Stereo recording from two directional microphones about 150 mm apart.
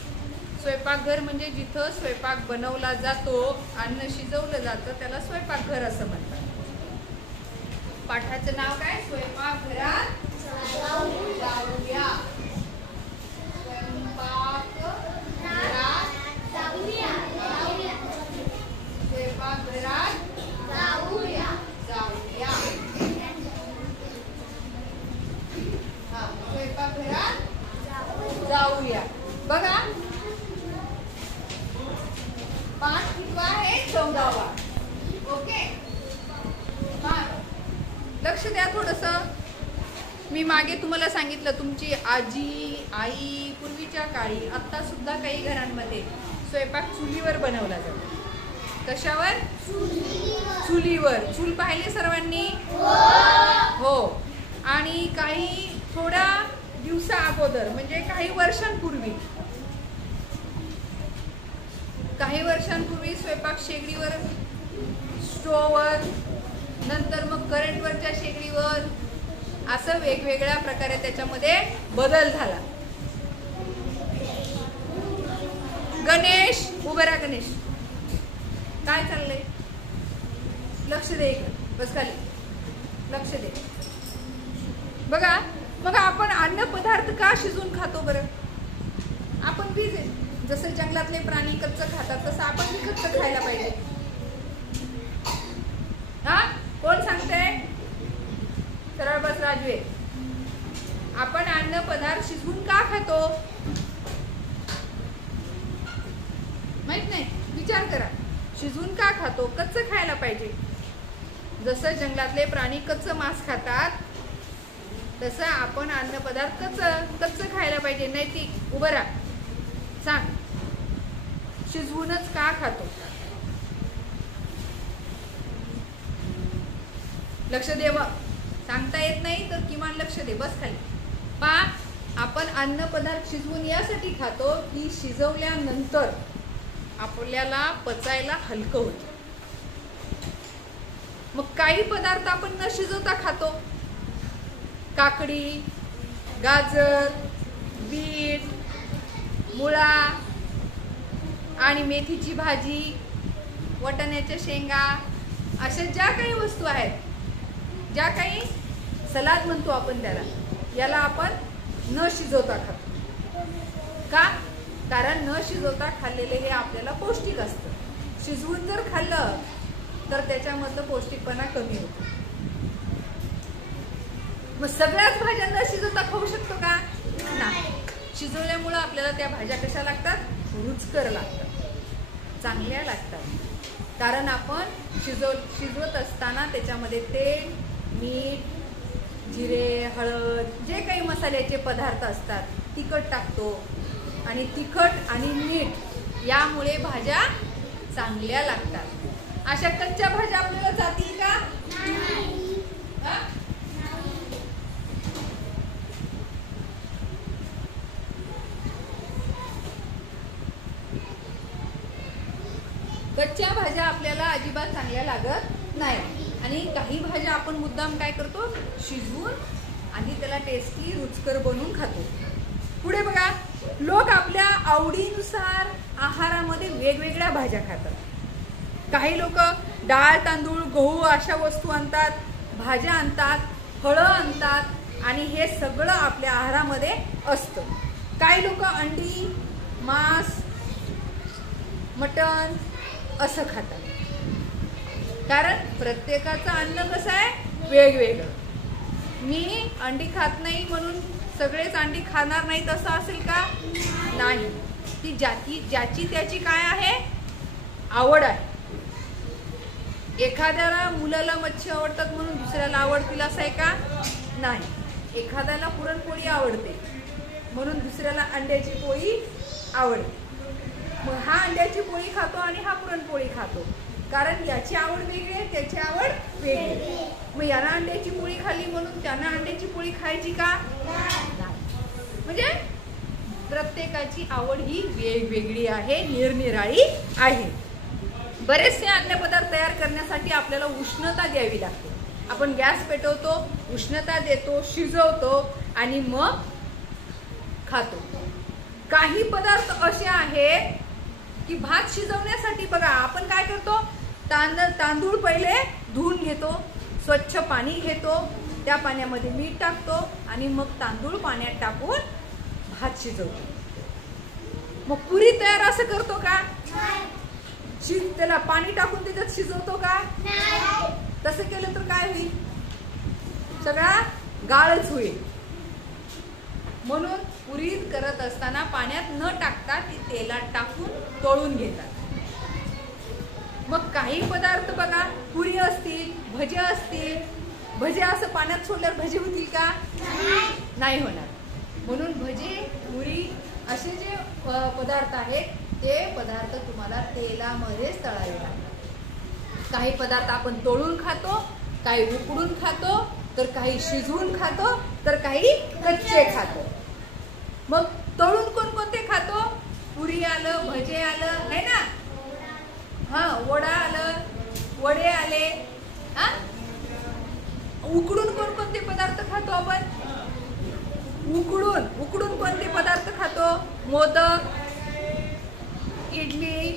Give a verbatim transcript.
स्वयंपाकघर म्हणजे जिथं स्वयंपाक बनवला जातो, अन्न शिजवलं जातं त्याला स्वयंपाकघर असं म्हणतात. पाठाचं नाव काय? स्वयंपाकघरात जाऊया. स्वयंपाकघरात जाऊया. स्वयंपाकघरात जाऊया जाऊया हा स्वयंपाकघरात जाऊया. बघा पाठ कितवा आहे? चौदावा. ओके लक्ष द्या थोडस. मी मागे तुम्हाला सांगितलं तुमची आजी आई पूर्वीच्या काळी आता सुद्धा काही घरांमध्ये स्वयंपाक चुलीवर बनवला जातो. कशावर? चुलीवर. चूल पाहिले सर्वांनी? हो. आणि काही थोड्या दिवसा अगोदर म्हणजे काही वर्षांपूर्वी काही वर्षांपूर्वी स्वयंपाक शेगडीवर, स्टोव्हवर, नंतर मग करंटवरच्या शेगडीवर असं वेगवेगळ्या प्रकारे त्याच्यामध्ये बदल झाला. गणेश उभं राहा. गणेश काय चाललंय? लक्ष दे. बस खाली. लक्ष दे. बघा मग आपण अन्न पदार्थ का शिजून खातो बरं? आपण बी जसं जंगलातले प्राणी कच्चं खातात तसं आपण बी कच्चं खायला पाहिजे. हा कोण सांगतंय? सरळ बस राजवे. आपण अन्न पदार्थ शिजवून का खातो? माहित नाही? विचार करा. शिजवून का खातो? कच्चं खायला पाहिजे. जसं जंगलातले प्राणी कच्चं मांस खातात तसं आपण अन्न पदार्थ कच्चं कच्चं खायला पाहिजे. नैतिक उभं राहा. सांग शिजवूनच का खातो? लक्ष दे. मग सांगता येत नाही तर किमान लक्ष दे. बस खाली. पा आपण अन्न पदार्थ शिजवून यासाठी खातो की शिजवल्यानंतर आपल्याला पचायला हलकं होतं. मग काही पदार्थ आपण न शिजवता खातो. काकडी, गाजर, बीट, मुळा आणि मेथीची भाजी, वाटाण्याच्या शेंगा अशा ज्या काही वस्तू आहेत, ज्या काही सलाद म्हणतो आपण त्याला, याला आपण न शिजवता खातो. का? कारण न शिजवता खाल्लेले हे आपल्याला पौष्टिक असतं. शिजवून जर खाल्लं तर त्याच्यामधलं पौष्टिकपणा कमी होतो. मग सगळ्याच भाज्या न शिजवता खाऊ शकतो का? नाही. शिजवल्यामुळं आपल्याला त्या भाज्या कशा लागतात? रुचकर लागतात, चांगल्या लागतात. कारण आपण शिजव शिजवत असताना त्याच्यामध्ये तेल, मीठ, जिरे, हळद जे काही मसाल्याचे पदार्थ असतात, तिखट टाकतो आणि तिखट आणि मीठ यामुळे भाज्या चांगल्या लागतात. अशा कच्च्या भाज्या आपल्याला जातील का? नाही. कच्च्या भाज्या आपल्याला अजिबात चांगल्या लागत नाही आणि काही भाज्या आपण मुद्दाम काय करतो शिजवून आणि त्याला टेस्टी रुचकर बनवून खातो। पुढे बघा, लोक आपल्या आवडीनुसार आहारामध्ये वेगवेगळ्या भाज्या खातात। काही लोक डाळ तांदूळ गहू अशा वस्तू आणतात, भाज्या आणतात, फळं आणतात आणि हे सगळं आपल्या आहारामध्ये असतं। काही लोक अंडी मांस मटण असं खातात, कारण प्रत्येकाचं अन्न कसं आहे वेगवेगळं। मी अंडी खात नाही म्हणून सगळेच अंडी खाणार नाहीत असं असेल का? नाही, ती ज्याची ज्याची त्याची काय आहे आवड आहे। एखाद्याला मुलाला मच्छी आवडतात म्हणून दुसऱ्याला आवडतील असं आहे का? नाही। एखाद्याला पुरणपोळी आवडते म्हणून दुसऱ्याला अंड्याची पोळी आवडते। मग हा अंड्याची पोळी खातो आणि हा पुरणपोळी खातो, कारण याची आवड वेगळी आहे त्याची आवड वेगळी। मग याला अंड्याची पोळी खाल्ली म्हणून त्याला अंड्याची पोळी खायची का? नाही। म्हणजे प्रत्येकाची आवड ही वेगवेगळी आहे, निरनिराळी आहे। बरेचसे अन्नपदार्थ तयार करण्यासाठी आपल्याला उष्णता द्यावी लागते। आपण गॅस पेटवतो, उष्णता देतो, शिजवतो आणि मग खातो। काही पदार्थ असे आहेत की भात शिजवण्यासाठी बघा आपण काय करतो, तांदूळ तांदूळ पहिले धुवून घेतो, स्वच्छ पाणी घेतो, त्या पाण्यामध्ये मीठ टाकतो आणि मग तांदूळ पाण्यात टाकून भात शिजवतो। मग पुरी तयार असं करतो का? शिज त्याला पाणी टाकून त्याच्यात शिजवतो का? तसं केलं तर काय होईल, सगळा गाळच होईल। म्हणून पुरी करत असताना पाण्यात न टाकता ती तेलात टाकून तळून घेतात। मग काही पदार्थ बघा, पुरी असतील भजे असतील, भजे असं पाण्यात सोडल्यावर भजे होतील का? नाही होणार। म्हणून भजे पुरी असे जे पदार्थ आहेत ते पदार्थ तुम्हाला तेलामध्येच तळावे लागतात। काही पदार्थ आपण तळून खातो, काही उकडून खातो, तर काही शिजवून खातो, तर काही कच्चे खातो। मग तळून कोणकोणते खातो? पुरी आलं, भजे आलं है ना, हा वडा आलं, वडे आले। हा उकडून कोणकोणते पदार्थ खातो आपण? उकडून उकडून कोणते पदार्थ खातो? मोदक, इडली,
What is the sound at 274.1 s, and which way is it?
A woman's voice, 15° right (ahead or behind).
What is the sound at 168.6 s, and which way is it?
A woman's voice, 15° right (ahead or behind).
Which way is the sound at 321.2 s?
20° right (ahead or behind).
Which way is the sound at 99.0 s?
10° right (ahead or behind).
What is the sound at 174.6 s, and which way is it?
A woman's voice, 15° right (ahead or behind).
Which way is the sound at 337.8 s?
15° right (ahead or behind).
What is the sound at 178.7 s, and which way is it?
A woman's voice, 5° right (ahead or behind).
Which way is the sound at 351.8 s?
30° right (ahead or behind).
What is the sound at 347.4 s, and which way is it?
A woman's voice, 20° right (ahead or behind).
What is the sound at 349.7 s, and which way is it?
A woman's voice, 20° right (ahead or behind).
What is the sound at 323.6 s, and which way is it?
A child's voice, 20° right (ahead or behind).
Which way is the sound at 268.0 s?
15° right (ahead or behind).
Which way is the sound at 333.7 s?
5° right (ahead or behind).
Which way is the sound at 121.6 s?
10° right (ahead or behind).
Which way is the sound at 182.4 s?
15° right (ahead or behind).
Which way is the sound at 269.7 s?
20° right (ahead or behind).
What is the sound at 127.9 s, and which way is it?
A woman's voice, 5° right (ahead or behind).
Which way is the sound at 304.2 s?
5° left (ahead or behind).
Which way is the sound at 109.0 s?
5° right (ahead or behind).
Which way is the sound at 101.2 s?
10° right (ahead or behind).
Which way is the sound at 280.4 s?
5° left (ahead or behind).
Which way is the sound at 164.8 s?
10° right (ahead or behind).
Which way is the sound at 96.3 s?
10° right (ahead or behind).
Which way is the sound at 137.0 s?
5° left (ahead or behind).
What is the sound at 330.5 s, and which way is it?
A woman's voice, 5° right (ahead or behind).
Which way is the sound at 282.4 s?
10° left (ahead or behind).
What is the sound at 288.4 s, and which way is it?
A woman's voice, centre (ahead or behind).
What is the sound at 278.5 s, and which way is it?
A woman's voice, 5° right (ahead or behind).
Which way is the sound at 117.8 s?
10° right (ahead or behind).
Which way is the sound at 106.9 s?
25° left (ahead or behind).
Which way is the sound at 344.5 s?
25° right (ahead or behind).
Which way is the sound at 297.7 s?
10° right (ahead or behind).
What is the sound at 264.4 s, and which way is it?
A woman's voice, 10° right (ahead or behind).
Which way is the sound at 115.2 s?
5° right (ahead or behind).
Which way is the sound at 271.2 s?
20° right (ahead or behind).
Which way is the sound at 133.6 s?
25° left (ahead or behind).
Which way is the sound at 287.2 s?
10° left (ahead or behind).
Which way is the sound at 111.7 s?
10° right (ahead or behind).